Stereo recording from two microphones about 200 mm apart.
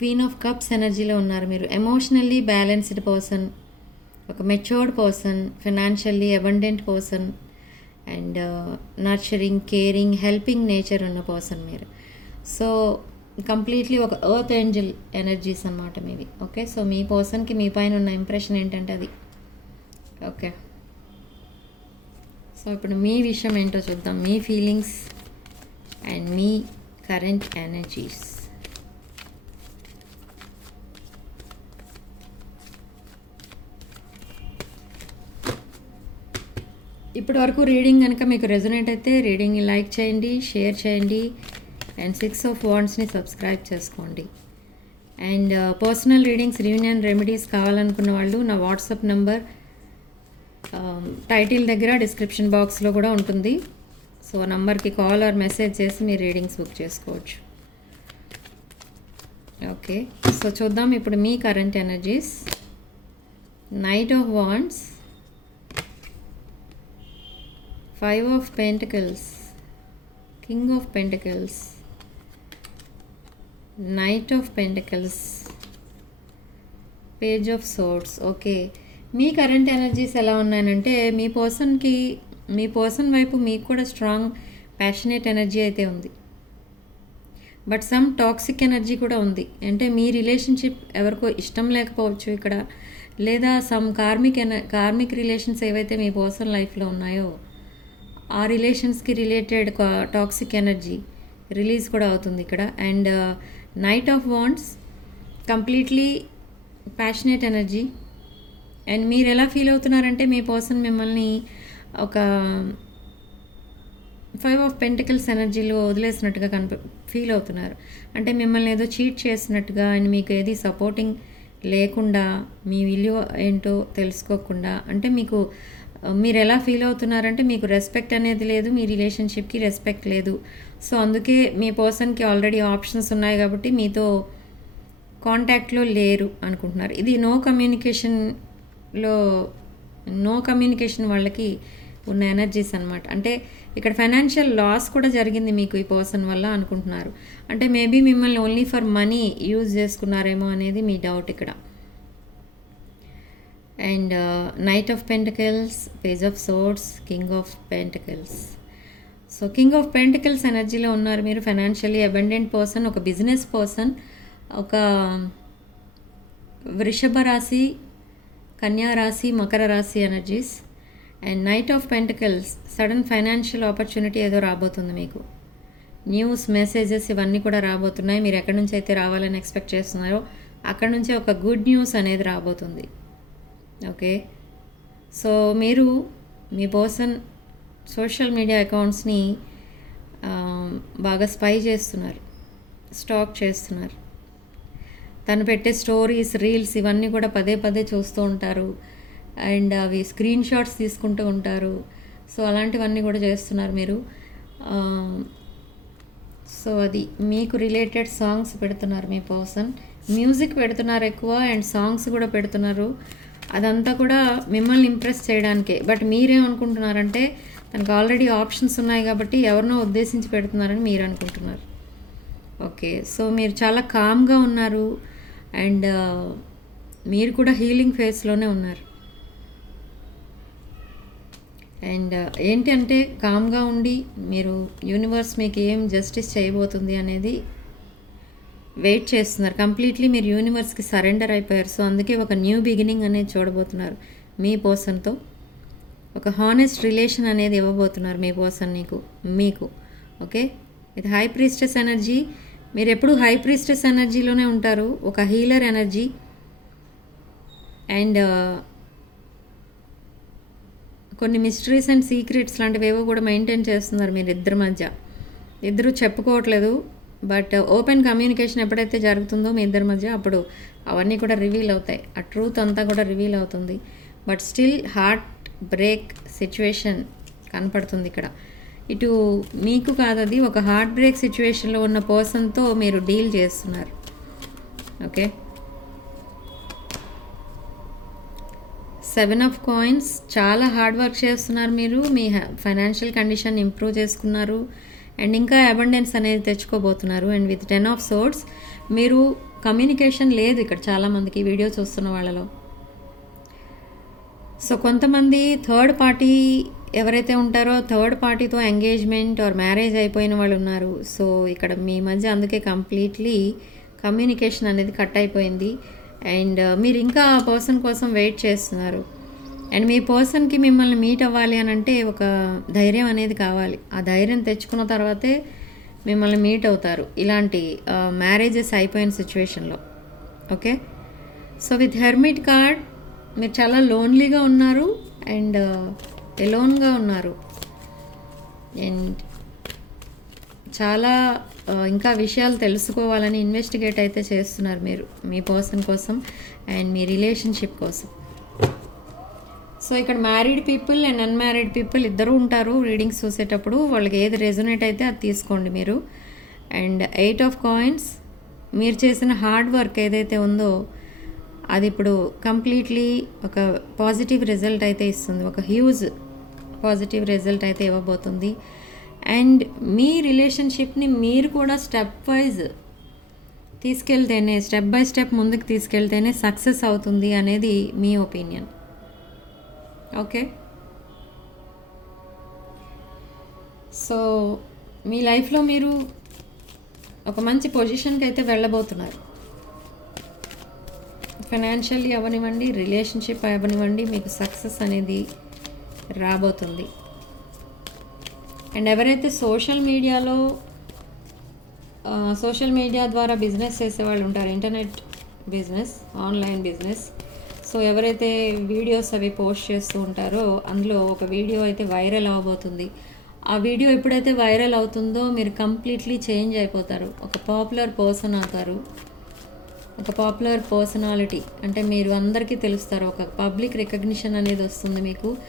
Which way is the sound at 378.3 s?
50° left (ahead or behind).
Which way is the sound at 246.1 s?
50° left (ahead or behind).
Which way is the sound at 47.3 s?
50° left (ahead or behind).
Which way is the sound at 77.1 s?
50° left (ahead or behind).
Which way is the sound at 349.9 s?
50° left (ahead or behind).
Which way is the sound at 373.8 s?
50° left (ahead or behind).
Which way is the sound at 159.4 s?
50° left (ahead or behind).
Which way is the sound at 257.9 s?
50° left (ahead or behind).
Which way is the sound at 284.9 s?
50° left (ahead or behind).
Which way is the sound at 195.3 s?
50° left (ahead or behind).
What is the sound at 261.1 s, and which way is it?
A woman's voice, 50° left (ahead or behind).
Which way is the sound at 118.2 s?
50° left (ahead or behind).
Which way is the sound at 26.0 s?
50° left (ahead or behind).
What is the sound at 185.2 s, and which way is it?
A woman's voice, 50° left (ahead or behind).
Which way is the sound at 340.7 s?
50° left (ahead or behind).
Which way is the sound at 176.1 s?
50° left (ahead or behind).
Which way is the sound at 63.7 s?
50° left (ahead or behind).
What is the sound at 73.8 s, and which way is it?
A woman's voice, 50° left (ahead or behind).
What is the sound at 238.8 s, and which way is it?
A woman's voice, 45° left (ahead or behind).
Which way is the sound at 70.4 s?
50° left (ahead or behind).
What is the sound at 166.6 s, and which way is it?
A woman's voice, 45° left (ahead or behind).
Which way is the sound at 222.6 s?
50° left (ahead or behind).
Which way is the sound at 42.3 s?
50° left (ahead or behind).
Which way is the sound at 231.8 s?
50° left (ahead or behind).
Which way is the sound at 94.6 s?
50° left (ahead or behind).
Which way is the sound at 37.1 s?
50° left (ahead or behind).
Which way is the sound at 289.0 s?
45° left (ahead or behind).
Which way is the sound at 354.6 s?
45° left (ahead or behind).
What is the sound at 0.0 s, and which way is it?
A woman's voice, 40° left (ahead or behind).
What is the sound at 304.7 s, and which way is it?
A woman's voice, 45° left (ahead or behind).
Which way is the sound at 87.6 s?
50° left (ahead or behind).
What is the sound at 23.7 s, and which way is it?
A woman's voice, 50° left (ahead or behind).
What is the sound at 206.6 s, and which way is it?
A woman's voice, 55° left (ahead or behind).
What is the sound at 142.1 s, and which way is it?
A woman's voice, 50° left (ahead or behind).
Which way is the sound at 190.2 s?
50° left (ahead or behind).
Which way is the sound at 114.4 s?
50° left (ahead or behind).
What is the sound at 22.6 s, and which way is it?
A woman's voice, 50° left (ahead or behind).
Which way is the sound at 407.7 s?
50° left (ahead or behind).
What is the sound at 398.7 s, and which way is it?
A woman's voice, 50° left (ahead or behind).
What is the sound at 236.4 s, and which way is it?
A woman's voice, 50° left (ahead or behind).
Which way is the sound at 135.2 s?
50° left (ahead or behind).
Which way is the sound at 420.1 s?
50° left (ahead or behind).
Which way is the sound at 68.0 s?
50° left (ahead or behind).